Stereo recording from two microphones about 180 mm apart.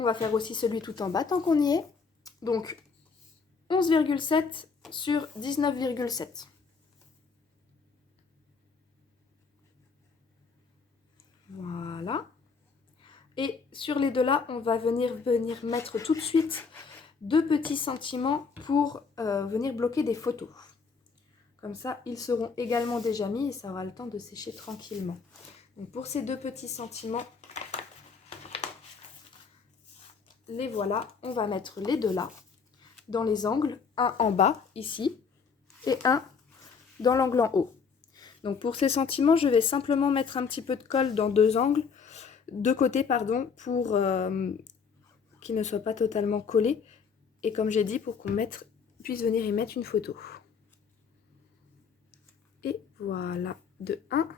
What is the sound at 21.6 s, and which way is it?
Speech, 20° left (ahead or behind).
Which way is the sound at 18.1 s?
25° left (ahead or behind).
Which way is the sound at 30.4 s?
35° left (ahead or behind).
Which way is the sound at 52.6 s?
60° left (ahead or behind).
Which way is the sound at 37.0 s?
20° left (ahead or behind).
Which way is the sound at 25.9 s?
35° left (ahead or behind).